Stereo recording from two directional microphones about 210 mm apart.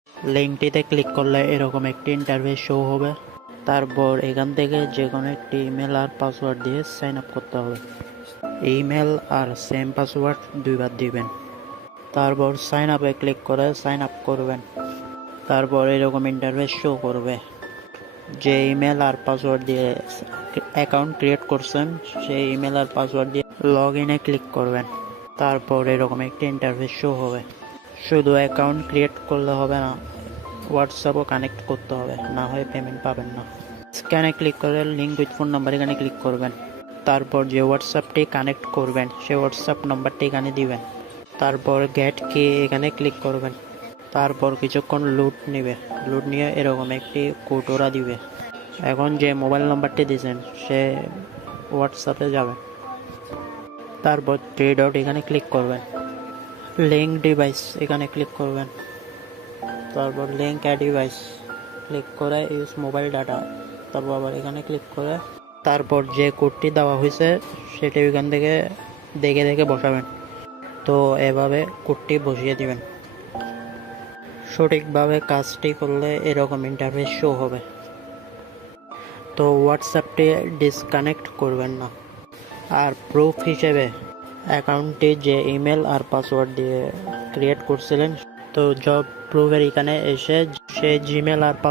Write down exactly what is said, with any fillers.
লিঙ্কটিতে click করলে এরকম একটি ইন্টারফেস শো হবে। তারপর এখান থেকে যে কোনো একটি ইমেল আর পাসওয়ার্ড দিয়ে সাইন আপ করতে হবে। ইমেল আর সেম পাসওয়ার্ড দুইবার দিবেন। তারপর সাইন আপে ক্লিক করে সাইন আপ করবেন। তারপর এরকম ইন্টারফেস শো করবে। যে ইমেল আর পাসওয়ার্ড দিয়ে অ্যাকাউন্ট ক্রিয়েট করছেন সেই ইমেল আর পাসওয়ার্ড দিয়ে লগ ইনে ক্লিক করবেন। তারপর এরকম একটি ইন্টারফেস শো হবে। শুধু অ্যাকাউন্ট ক্রিয়েট করলে হবে না, হোয়াটসঅ্যাপও কানেক্ট করতে হবে, না হয় পেমেন্ট পাবেন না। স্ক্যানে ক্লিক করে লিঙ্ক উইথ ফোন নাম্বার এখানে ক্লিক করবেন। তারপর যে হোয়াটসঅ্যাপটি কানেক্ট করবেন সেই হোয়াটসঅ্যাপ নাম্বারটি এখানে দিবেন। তারপর গেট কি এখানে ক্লিক করবেন। তারপর কিছুক্ষণ লুট নেবে। লুট নিয়ে এরকম একটি কোড ওরা দিবে। এখন যে মোবাইল নাম্বারটি দিয়েছেন সে হোয়াটসঅ্যাপে যাবেন। তারপর থ্রি ডট এখানে ক্লিক করবেন। লিঙ্ক ডিভাইস এখানে ক্লিক করবেন। তারপর লিঙ্ক অ্যাড ডিভাইস ক্লিক করে ইউজ মোবাইল ডাটা, তারপর আবার এখানে ক্লিক করে তারপর যে কোডটি দেওয়া হয়েছে সেটি এখান থেকে দেখে দেখে বসাবেন। তো এভাবে কোডটি বসিয়ে দিবেন। সঠিকভাবে কাজটি করলে এরকম ইন্টারফেস শো হবে। তো হোয়াটসঅ্যাপটি ডিসকানেক্ট করবেন না। আর প্রুফ হিসেবে অ্যাকাউন্টটি যে ইমেল আর পাসওয়ার্ড দিয়ে ক্রিয়েট করছিলেন, তো জব প্রুফের এখানে এসে সে জিমেল আর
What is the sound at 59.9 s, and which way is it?
Speech, 25° right (ahead or behind).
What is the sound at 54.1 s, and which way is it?
A man's voice, 40° right (ahead or behind).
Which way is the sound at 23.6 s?
40° right (ahead or behind).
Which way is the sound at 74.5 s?
40° right (ahead or behind).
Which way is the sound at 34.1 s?
40° right (ahead or behind).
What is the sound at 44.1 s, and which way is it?
Speech, 35° right (ahead or behind).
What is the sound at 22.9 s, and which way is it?
A man's voice, 25° right (ahead or behind).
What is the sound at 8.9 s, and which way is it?
A man's voice, 40° right (ahead or behind).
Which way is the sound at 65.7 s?
40° right (ahead or behind).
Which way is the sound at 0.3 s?
40° right (ahead or behind).